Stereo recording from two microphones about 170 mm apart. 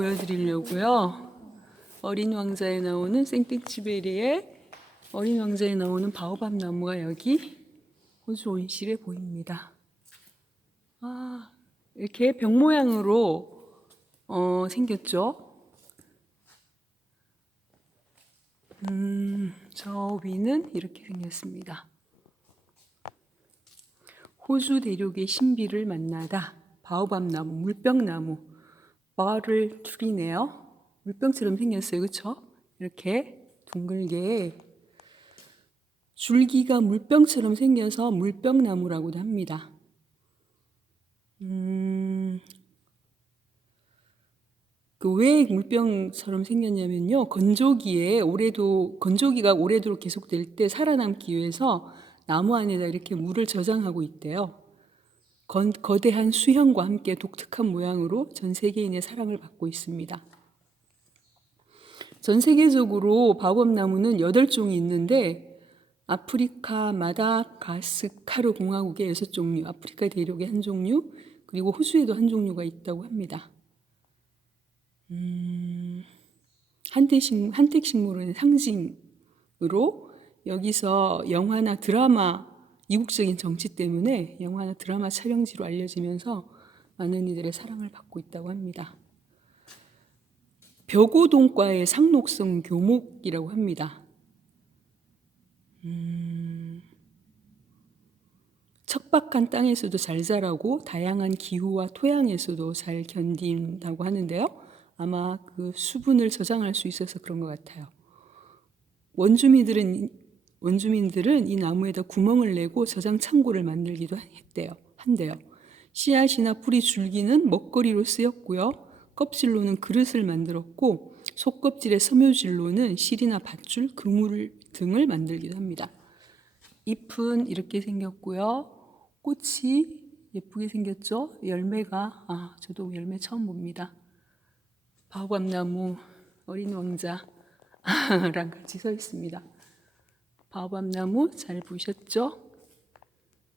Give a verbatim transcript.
보여드리려고요. 어린 왕자에 나오는 생텍쥐베리의 어린 왕자에 나오는 바오밥 나무가 여기 호주 온실에 보입니다. 아, 이렇게 벽 모양으로 어, 생겼죠. 음, 저 위는 이렇게 생겼습니다. 호주 대륙의 신비를 만나다. 바오밥 나무, 물병나무, 버를 트리네요. 물병처럼 생겼어요, 그렇죠? 이렇게 둥글게 줄기가 물병처럼 생겨서 물병나무라고도 합니다. 음, 그 왜 물병처럼 생겼냐면요, 건조기에 오래도 건조기가 오래도록 계속될 때 살아남기 위해서 나무 안에다 이렇게 물을 저장하고 있대요. 건, 거대한 수형과 함께 독특한 모양으로 전 세계인의 사랑을 받고 있습니다. 전 세계적으로 바오밥 나무는 여덟 종이 있는데 아프리카 마다가스카르 공화국의 여섯 종류, 아프리카 대륙의 한 종류, 그리고 호주에도 한 종류가 있다고 합니다. 음, 한택식, 한택식물의 상징으로 여기서 영화나 드라마, 이국적인 정치 때문에 영화나 드라마 촬영지로 알려지면서 많은 이들의 사랑을 받고 있다고 합니다. 벽오동과의 상록성 교목이라고 합니다. 음, 척박한 땅에서도 잘 자라고 다양한 기후와 토양에서도 잘 견딘다고 하는데요. 아마 그 수분을 저장할 수 있어서 그런 것 같아요. 원주민들은, 원주민들은 이 나무에다 구멍을 내고 저장 창고를 만들기도 했대요. 한대요. 씨앗이나 뿌리 줄기는 먹거리로 쓰였고요. 껍질로는 그릇을 만들었고 속껍질의 섬유질로는 실이나 밧줄, 그물 등을 만들기도 합니다. 잎은 이렇게 생겼고요. 꽃이 예쁘게 생겼죠. 열매가, 아, 저도 열매 처음 봅니다. 바오밥 나무 어린 왕자랑 같이 서 있습니다. 바오밥 나무 잘 보셨죠?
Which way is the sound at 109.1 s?
45° right (ahead or behind).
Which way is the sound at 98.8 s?
40° right (ahead or behind).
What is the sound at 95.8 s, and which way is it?
Humming, 40° right (ahead or behind).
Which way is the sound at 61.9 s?
25° right (ahead or behind).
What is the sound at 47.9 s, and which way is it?
Speech, 30° right (ahead or behind).